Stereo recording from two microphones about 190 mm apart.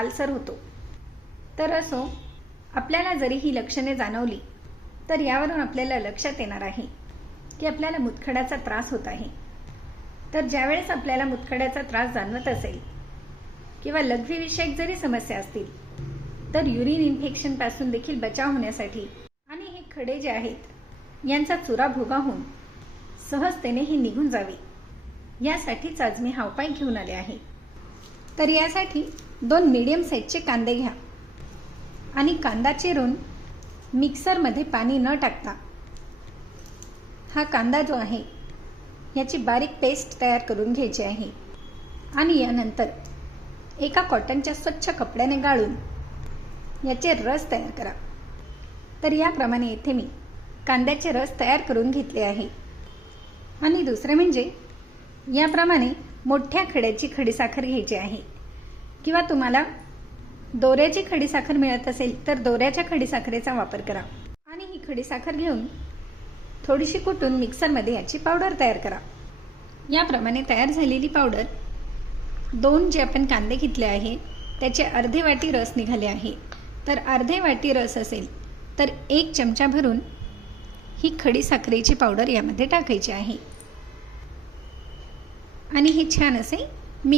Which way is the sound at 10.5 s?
10° right (ahead or behind).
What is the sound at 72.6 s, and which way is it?
A woman's voice, 40° right (ahead or behind).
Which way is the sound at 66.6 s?
10° right (ahead or behind).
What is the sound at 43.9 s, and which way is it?
A woman's voice, 15° right (ahead or behind).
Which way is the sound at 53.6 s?
15° right (ahead or behind).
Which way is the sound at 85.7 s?
40° right (ahead or behind).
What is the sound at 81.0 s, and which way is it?
A woman's voice, 45° right (ahead or behind).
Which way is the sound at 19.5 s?
10° right (ahead or behind).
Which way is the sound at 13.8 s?
10° right (ahead or behind).